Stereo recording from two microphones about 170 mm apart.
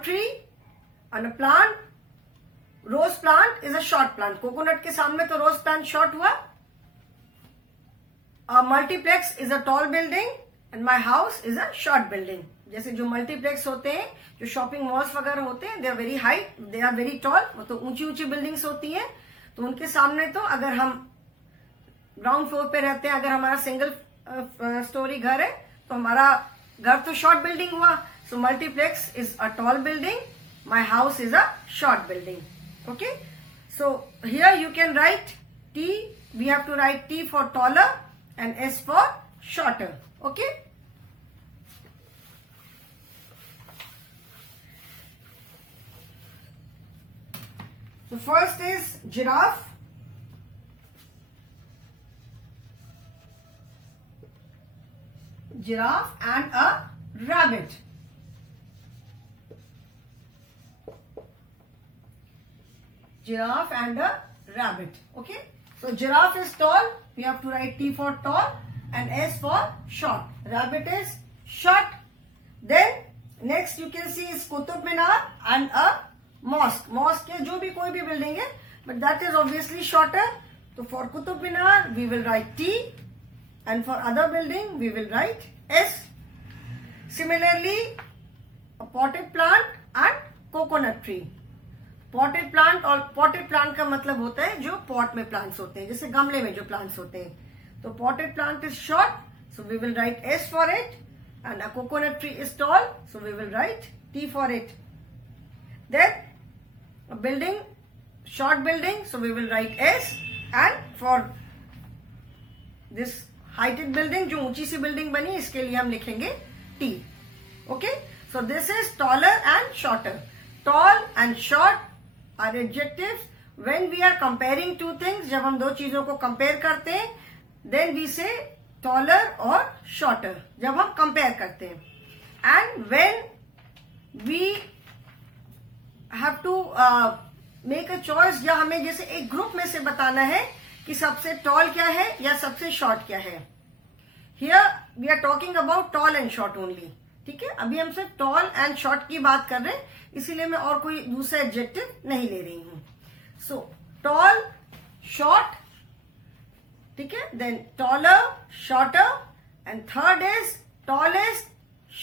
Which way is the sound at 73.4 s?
10° right (ahead or behind).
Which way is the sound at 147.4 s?
10° right (ahead or behind).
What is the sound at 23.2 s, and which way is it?
Speech, 5° right (ahead or behind).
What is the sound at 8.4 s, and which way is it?
Speech, centre (ahead or behind).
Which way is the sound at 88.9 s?
10° right (ahead or behind).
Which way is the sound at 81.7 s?
10° right (ahead or behind).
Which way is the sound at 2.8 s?
15° right (ahead or behind).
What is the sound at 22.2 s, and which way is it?
Speech, centre (ahead or behind).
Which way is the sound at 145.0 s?
5° right (ahead or behind).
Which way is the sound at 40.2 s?
20° right (ahead or behind).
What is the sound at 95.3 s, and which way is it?
A woman's voice, 15° right (ahead or behind).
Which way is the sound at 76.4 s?
15° right (ahead or behind).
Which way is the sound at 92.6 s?
10° right (ahead or behind).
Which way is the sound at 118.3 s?
10° right (ahead or behind).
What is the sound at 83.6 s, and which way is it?
A woman's voice, 10° right (ahead or behind).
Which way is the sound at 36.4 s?
10° right (ahead or behind).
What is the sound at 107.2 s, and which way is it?
A woman's voice, 5° right (ahead or behind).